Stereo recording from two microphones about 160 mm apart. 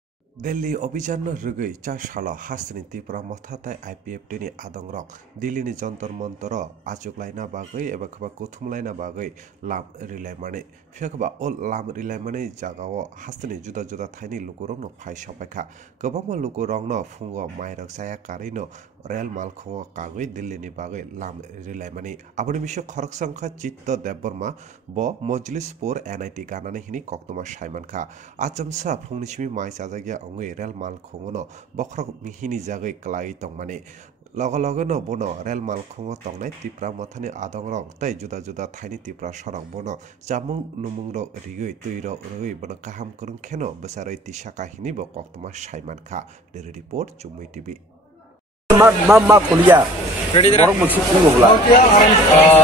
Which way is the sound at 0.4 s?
55° right (ahead or behind).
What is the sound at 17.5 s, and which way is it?
Speech, 50° right (ahead or behind).